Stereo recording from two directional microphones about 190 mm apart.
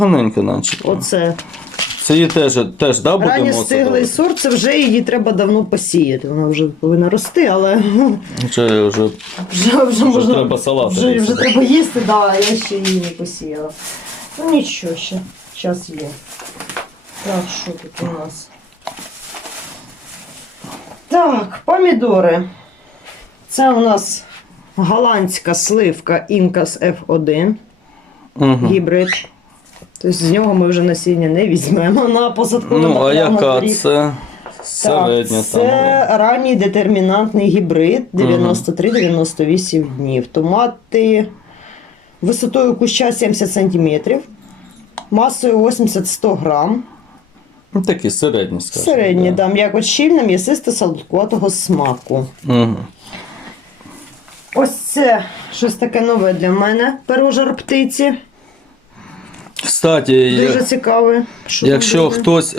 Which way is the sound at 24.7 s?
45° left (ahead or behind).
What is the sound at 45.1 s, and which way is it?
Speech, 40° left (ahead or behind).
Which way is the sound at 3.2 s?
50° left (ahead or behind).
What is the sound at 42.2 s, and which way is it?
Speech, 40° left (ahead or behind).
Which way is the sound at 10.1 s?
35° left (ahead or behind).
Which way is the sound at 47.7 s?
20° left (ahead or behind).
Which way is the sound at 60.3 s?
45° left (ahead or behind).